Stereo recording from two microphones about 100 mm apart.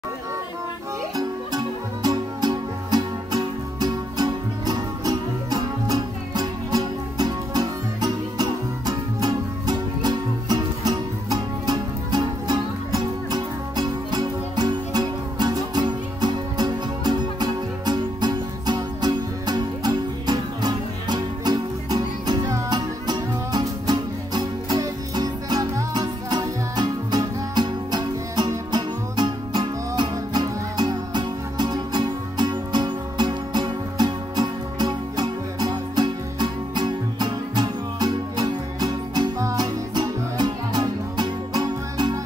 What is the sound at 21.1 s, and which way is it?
Music, 45° right (ahead or behind).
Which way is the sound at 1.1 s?
40° right (ahead or behind).